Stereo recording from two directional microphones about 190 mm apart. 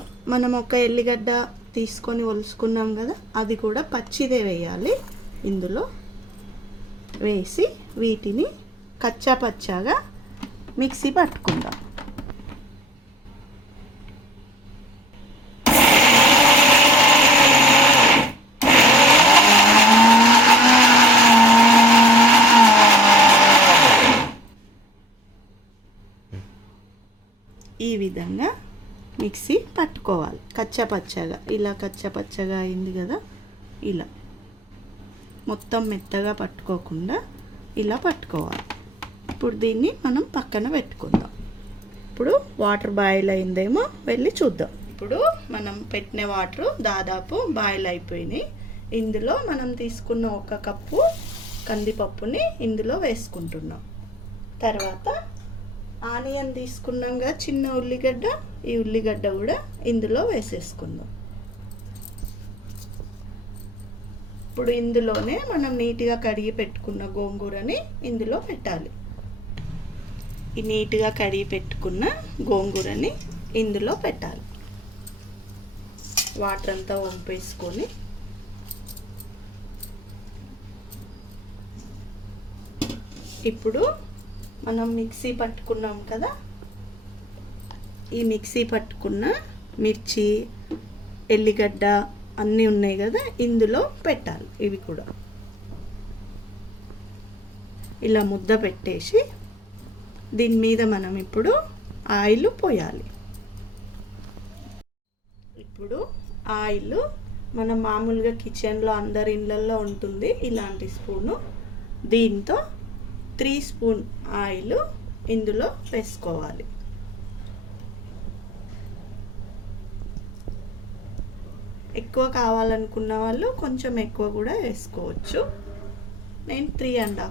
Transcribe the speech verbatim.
మనం ఒక ఎల్లిగడ్డ తీసుకొని ఒలుసుకున్నాం కదా, అది కూడా పచ్చిదే వేయాలి. ఇందులో వేసి వీటిని కచ్చా పచ్చాగా మిక్సీ పట్టుకుందాం. ఈ విధంగా మిక్సీ పట్టుకోవాలి కచ్చా పచ్చగా. ఇలా కచ్చా పచ్చగా అయింది కదా, ఇలా మొత్తం మెత్తగా పట్టుకోకుండా ఇలా పట్టుకోవాలి. ఇప్పుడు దీన్ని మనం పక్కన పెట్టుకుందాం. ఇప్పుడు వాటర్ బాయిల్ అయిందేమో వెళ్ళి చూద్దాం. ఇప్పుడు మనం పెట్టిన వాటర్ దాదాపు బాయిల్ అయిపోయినాయి. ఇందులో మనం తీసుకున్న ఒక కప్పు కందిపప్పుని ఇందులో వేసుకుంటున్నాం. తర్వాత ఆనియన్ తీసుకున్నాం కదా, చిన్న ఉల్లిగడ్డ, ఈ ఉల్లిగడ్డ కూడా ఇందులో వేసేసుకుందాం. ఇప్పుడు ఇందులోనే మనం నీట్గా కడిగి పెట్టుకున్న గోంగూరని ఇందులో పెట్టాలి. ఈ నీట్గా కడిగి పెట్టుకున్న గోంగూరని ఇందులో పెట్టాలి. వాటర్ అంతా వంపేసుకొని ఇప్పుడు మనం మిక్సీ పట్టుకున్నాం కదా, ఈ మిక్సీ పట్టుకున్న మిర్చి, ఎల్లిగడ్డ అన్నీ ఉన్నాయి కదా, ఇందులో పెట్టాలి. ఇవి కూడా ఇలా ముద్ద పెట్టేసి దీని మీద మనం ఇప్పుడు ఆయిల్ పోయాలి. ఇప్పుడు ఆయిల్ మనం మామూలుగా కిచెన్లో అందరి ఇళ్ళల్లో ఉంటుంది ఇలాంటి స్పూను. దీంతో త్రీ స్పూన్ ఆయిల్ ఇందులో వేసుకోవాలి. ఎక్కువ కావాలనుకున్న వాళ్ళు కొంచెం ఎక్కువ కూడా వేసుకోవచ్చు. నేను త్రీ అండ్ హాఫ్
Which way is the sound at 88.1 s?
60° left (ahead or behind).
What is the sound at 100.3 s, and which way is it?
A woman's voice, 55° left (ahead or behind).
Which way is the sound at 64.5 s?
50° left (ahead or behind).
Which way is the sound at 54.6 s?
45° left (ahead or behind).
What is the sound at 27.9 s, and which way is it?
Speech, 40° right (ahead or behind).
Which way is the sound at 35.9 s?
35° right (ahead or behind).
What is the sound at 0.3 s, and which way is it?
Speech, 15° right (ahead or behind).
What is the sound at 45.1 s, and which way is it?
Speech, 40° left (ahead or behind).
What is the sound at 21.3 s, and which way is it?
Blender, 5° left (ahead or behind).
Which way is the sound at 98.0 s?
55° left (ahead or behind).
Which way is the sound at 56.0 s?
25° left (ahead or behind).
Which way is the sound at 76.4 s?
50° left (ahead or behind).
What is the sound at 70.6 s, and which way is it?
A woman's voice, 40° left (ahead or behind).